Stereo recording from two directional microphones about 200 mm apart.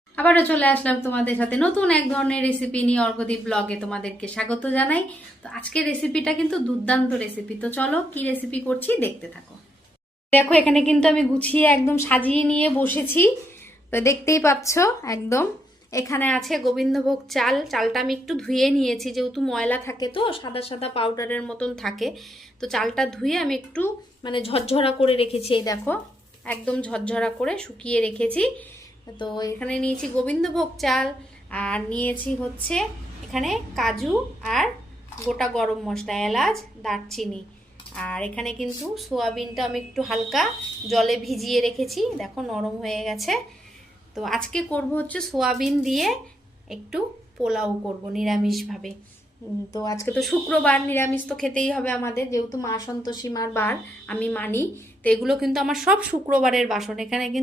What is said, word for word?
আবারও চলে আসলাম তোমাদের সাথে নতুন এক ধরনের রেসিপি নিয়ে। অর্কদীপ ব্লগে তোমাদেরকে স্বাগত জানাই। তো আজকের রেসিপিটা কিন্তু দুর্দান্ত রেসিপি। তো চলো কি রেসিপি করছি দেখতে থাকো। দেখো এখানে কিন্তু আমি গুছিয়ে একদম সাজিয়ে নিয়ে বসেছি। তো দেখতেই পাচ্ছ একদম এখানে আছে গোবিন্দভোগ চাল। চালটা আমি একটু ধুয়ে নিয়েছি, যেহেতু ময়লা থাকে তো সাদা সাদা পাউডারের মতন থাকে। তো চালটা ধুয়ে আমি একটু মানে ঝরঝরা করে রেখেছি। এই দেখো একদম ঝরঝরা করে শুকিয়ে রেখেছি। তো এখানে নিয়েছি গোবিন্দভোগ চাল, আর নিয়েছি হচ্ছে এখানে কাজু আর গোটা গরম মশলা, এলাচ, দারচিনি। আর এখানে কিন্তু সোয়াবিনটা আমি একটু হালকা জলে ভিজিয়ে রেখেছি, দেখো নরম হয়ে গেছে। তো আজকে করব হচ্ছে সোয়াবিন দিয়ে একটু পোলাও করব নিরামিষভাবে। তো আজকে তো শুক্রবার, নিরামিষ তো খেতেই হবে আমাদের, যেহেতু মা সন্তোষী মার বার আমি মানি। তো এগুলো কিন্তু আমার সব শুক্রবারের বাসন। এখানে কিন্তু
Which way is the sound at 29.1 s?
20° left (ahead or behind).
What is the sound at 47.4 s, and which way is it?
A woman's voice, 5° right (ahead or behind).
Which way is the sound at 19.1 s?
Centre (ahead or behind).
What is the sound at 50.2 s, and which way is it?
A woman's voice, centre (ahead or behind).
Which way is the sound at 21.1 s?
15° left (ahead or behind).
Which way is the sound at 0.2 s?
10° left (ahead or behind).